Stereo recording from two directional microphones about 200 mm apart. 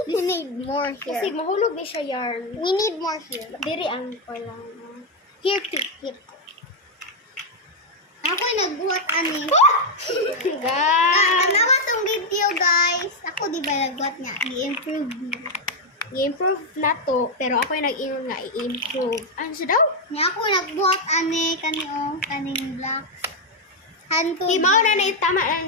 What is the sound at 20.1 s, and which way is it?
A child's voice, 25° left (ahead or behind).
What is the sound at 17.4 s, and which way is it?
Speech, 40° left (ahead or behind).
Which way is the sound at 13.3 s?
35° left (ahead or behind).